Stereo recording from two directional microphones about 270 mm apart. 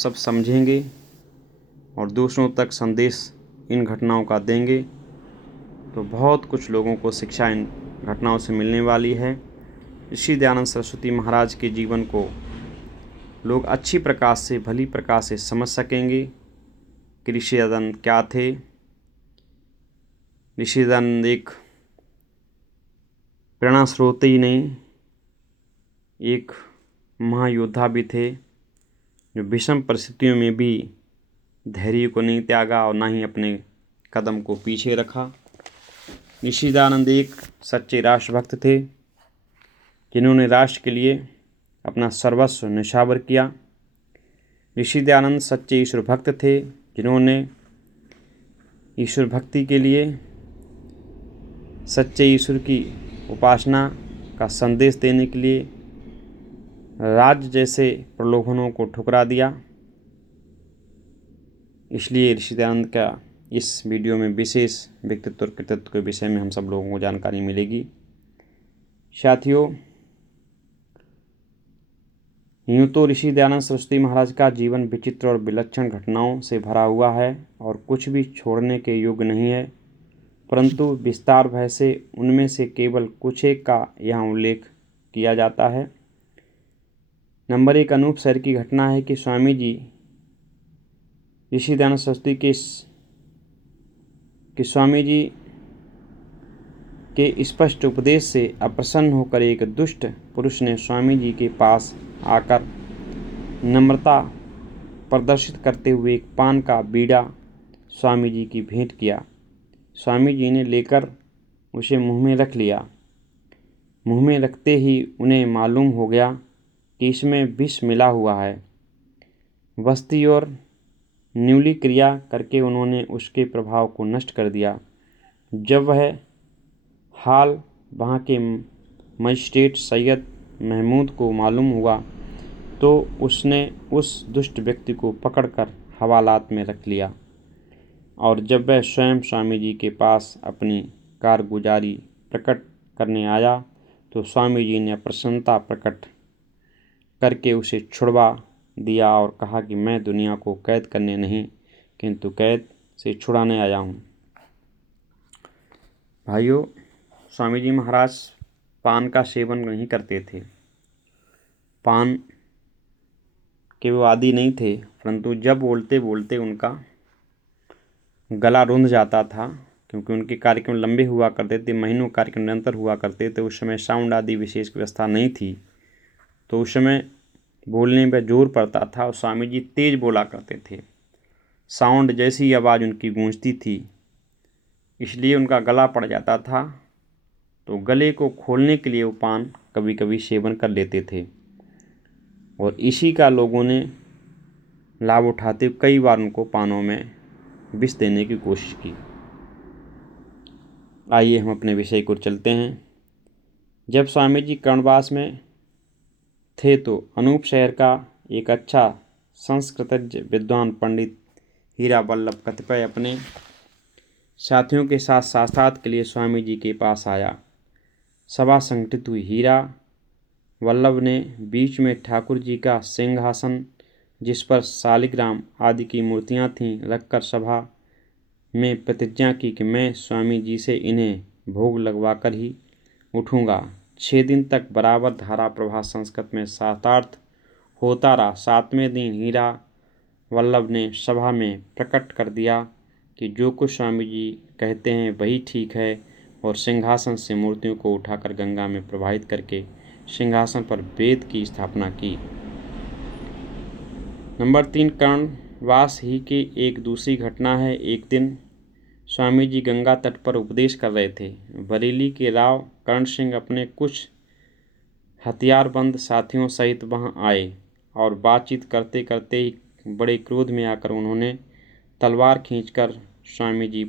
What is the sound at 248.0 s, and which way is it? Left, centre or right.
Speech, centre.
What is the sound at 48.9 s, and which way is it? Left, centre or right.
Speech, centre.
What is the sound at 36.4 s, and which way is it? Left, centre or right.
Speech, centre.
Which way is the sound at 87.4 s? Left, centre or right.
Centre.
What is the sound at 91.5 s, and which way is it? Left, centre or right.
Speech, centre.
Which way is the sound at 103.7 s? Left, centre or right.
Centre.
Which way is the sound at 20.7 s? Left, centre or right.
Centre.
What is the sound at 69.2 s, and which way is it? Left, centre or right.
Speech, centre.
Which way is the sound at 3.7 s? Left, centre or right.
Centre.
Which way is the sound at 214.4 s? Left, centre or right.
Centre.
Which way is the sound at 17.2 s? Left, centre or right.
Centre.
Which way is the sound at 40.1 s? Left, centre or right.
Centre.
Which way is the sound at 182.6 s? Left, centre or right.
Centre.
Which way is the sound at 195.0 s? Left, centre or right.
Centre.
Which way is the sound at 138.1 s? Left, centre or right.
Centre.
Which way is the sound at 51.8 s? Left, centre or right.
Centre.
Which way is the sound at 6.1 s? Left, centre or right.
Centre.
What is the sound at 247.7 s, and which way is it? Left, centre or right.
Speech, right.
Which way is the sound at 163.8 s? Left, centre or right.
Centre.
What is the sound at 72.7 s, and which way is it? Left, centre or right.
Speech, centre.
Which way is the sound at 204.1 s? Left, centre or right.
Centre.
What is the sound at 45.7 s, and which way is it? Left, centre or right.
Speech, centre.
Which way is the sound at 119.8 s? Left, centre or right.
Centre.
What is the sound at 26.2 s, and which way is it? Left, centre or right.
Speech, centre.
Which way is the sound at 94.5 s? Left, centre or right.
Centre.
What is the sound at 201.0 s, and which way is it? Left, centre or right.
Speech, centre.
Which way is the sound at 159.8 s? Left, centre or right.
Centre.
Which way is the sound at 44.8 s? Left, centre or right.
Centre.